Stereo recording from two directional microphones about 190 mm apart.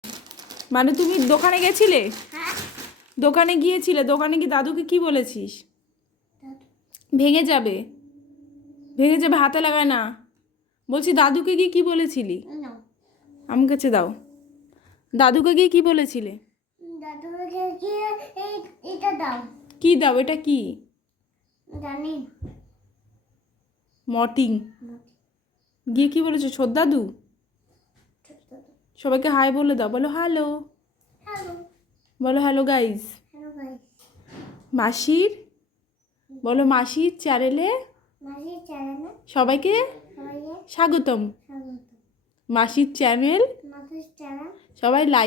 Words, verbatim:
মানে তুমি দোকানে গেছিলে? হ্যাঁ দোকানে গিয়েছিলে, দোকানে কি দাদুকে কি বলেছিস? ভেঙে যাবে, ভেঙে যাবে, হাতে লাগায় না। বলছি দাদুকে গিয়ে কি বলেছিলি? আমার কাছে দাও। দাদুকে গিয়ে কি বলেছিলে? দাদুকে গিয়ে এটা দাও। কি দাও? এটা কি জানি? মর্টিন। গিয়ে কি বলেছো? ছোট দাদু। সবাইকে হাই বলে দাও, বলো হ্যালো। হ্যালো বলো, হ্যালো গাইস। Hello guys. মাসির বলো, মাসির চ্যানেলে মাসির চ্যানেলে সবাইকে স্বাগতম। মাসির চ্যানেল সবাই লাইক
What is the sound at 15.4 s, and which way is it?
A woman's voice, 40° left (ahead or behind).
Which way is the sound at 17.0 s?
10° left (ahead or behind).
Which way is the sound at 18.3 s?
10° left (ahead or behind).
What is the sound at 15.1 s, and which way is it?
Speech, 25° left (ahead or behind).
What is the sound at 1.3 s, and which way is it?
A woman's voice, 40° left (ahead or behind).